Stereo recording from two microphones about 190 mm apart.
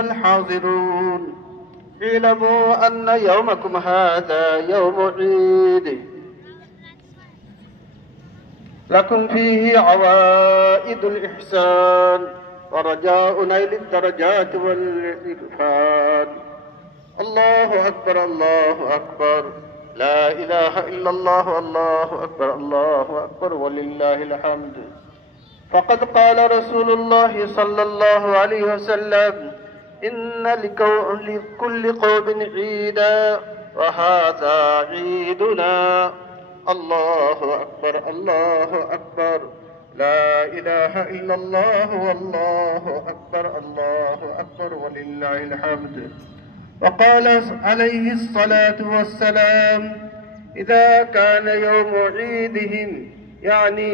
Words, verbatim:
حاضرون اعلموا أن يومكم هذا يوم عيد لكم فيه عوائد الإحسان ورجاء نيل الدرجات والإرفان الله أكبر الله أكبر لا إله إلا الله الله أكبر الله أكبر ولله الحمد فقد قال رسول الله صلى الله عليه وسلم إن لكل قوم عيدا وهذا عيدنا الله أكبر الله أكبر لا إله إلا الله والله أكبر الله أكبر ولله الحمد وقال عليه الصلاة والسلام إذا كان يوم عيدهم يعني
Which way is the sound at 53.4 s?
55° right (ahead or behind).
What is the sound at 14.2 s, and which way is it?
A man's voice, 40° right (ahead or behind).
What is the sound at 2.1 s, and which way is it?
A man's voice, 65° right (ahead or behind).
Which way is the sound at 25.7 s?
40° left (ahead or behind).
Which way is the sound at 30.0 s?
10° right (ahead or behind).